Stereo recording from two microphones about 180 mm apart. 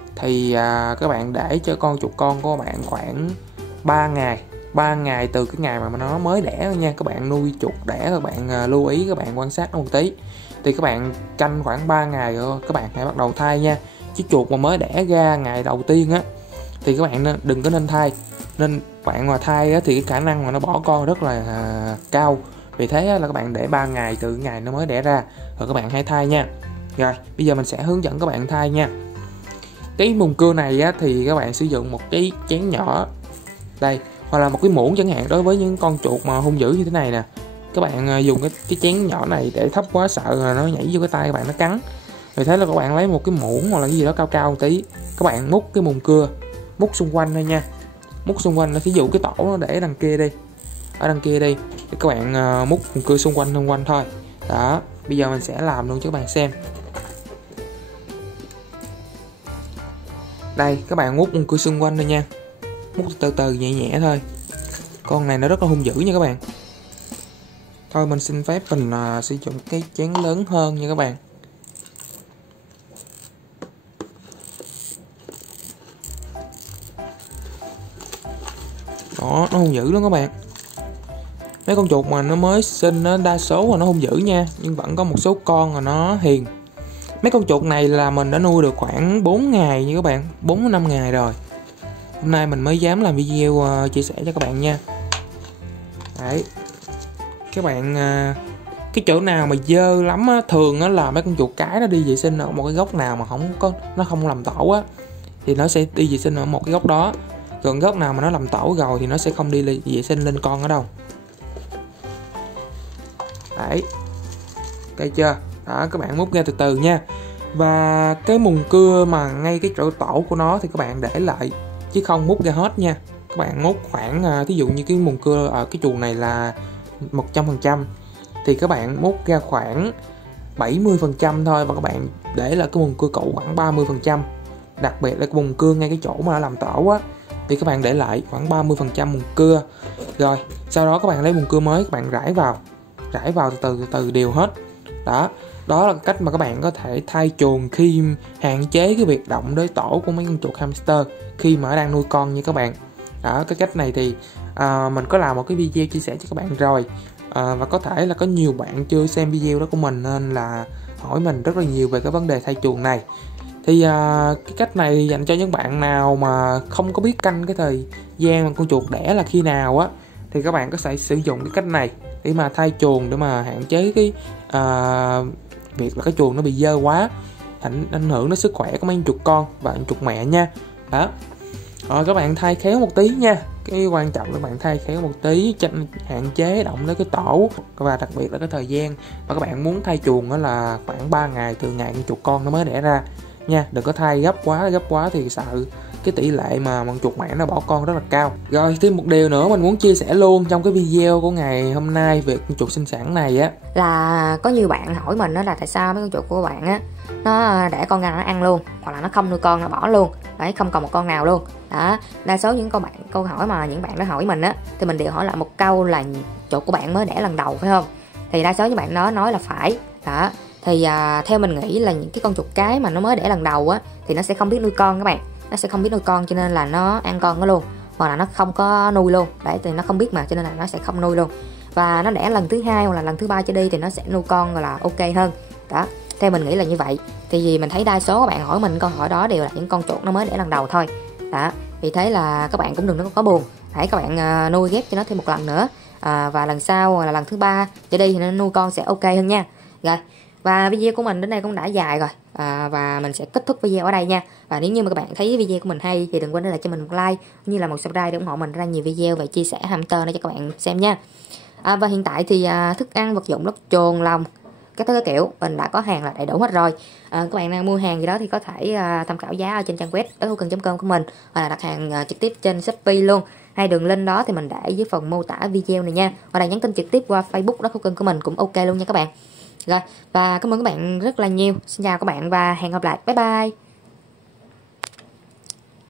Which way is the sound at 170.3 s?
10° right (ahead or behind).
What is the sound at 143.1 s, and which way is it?
Speech, 20° right (ahead or behind).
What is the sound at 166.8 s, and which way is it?
Speech, 25° right (ahead or behind).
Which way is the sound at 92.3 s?
40° right (ahead or behind).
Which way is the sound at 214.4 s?
15° right (ahead or behind).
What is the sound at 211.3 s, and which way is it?
A woman's voice, 25° right (ahead or behind).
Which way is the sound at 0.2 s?
20° right (ahead or behind).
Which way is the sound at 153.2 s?
30° right (ahead or behind).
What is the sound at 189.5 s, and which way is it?
Speech, 10° right (ahead or behind).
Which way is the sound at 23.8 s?
10° right (ahead or behind).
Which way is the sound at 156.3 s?
25° right (ahead or behind).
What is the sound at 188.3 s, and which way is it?
Speech, 5° right (ahead or behind).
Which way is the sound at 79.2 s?
45° right (ahead or behind).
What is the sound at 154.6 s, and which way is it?
Speech, 10° right (ahead or behind).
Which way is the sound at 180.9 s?
30° right (ahead or behind).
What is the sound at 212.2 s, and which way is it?
Speech, 15° right (ahead or behind).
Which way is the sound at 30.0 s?
30° right (ahead or behind).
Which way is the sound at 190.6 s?
20° right (ahead or behind).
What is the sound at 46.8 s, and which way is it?
Speech, 15° right (ahead or behind).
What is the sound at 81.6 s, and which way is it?
Speech, 35° right (ahead or behind).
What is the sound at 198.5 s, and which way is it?
Speech, 35° right (ahead or behind).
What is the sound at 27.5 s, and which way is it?
Speech, 20° right (ahead or behind).